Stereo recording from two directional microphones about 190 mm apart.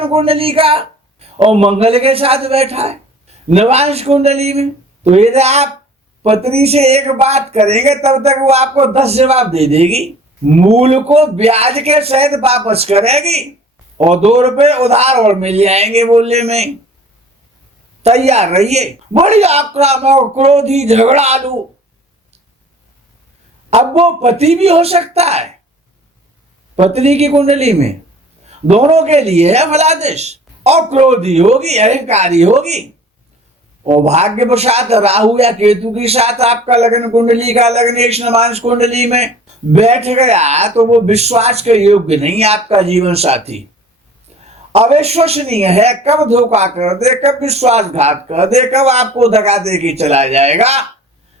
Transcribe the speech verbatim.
कुंडली का और मंगल के साथ बैठा है नवांश कुंडली में, तो यदि आप पत्नी से एक बात करेंगे तब तक वो आपको दस जवाब दे देगी, मूल को ब्याज के सहित वापस करेगी और दो रुपए उधार और मिल जाएंगे बोलने में। तैयार रहिए। बड़ी आक्रामक, क्रोधी, झगड़ालू। अब वो पति भी हो सकता है पत्नी की कुंडली में, दोनों के लिए है फलादेश। और क्रोधी होगी, अहंकारी होगी। और भाग्यवशात राहु या केतु के साथ आपका लग्न कुंडली का लग्न नवांश कुंडली में बैठ गया तो वो विश्वास के योग्य नहीं आपका जीवन साथी, अविश्वसनीय है। कब धोखा कर दे, कब विश्वासघात कर दे, कब आपको दगा दे के चला जाएगा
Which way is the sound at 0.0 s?
30° right (ahead or behind).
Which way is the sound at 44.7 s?
35° right (ahead or behind).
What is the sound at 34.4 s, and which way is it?
Speech, 35° right (ahead or behind).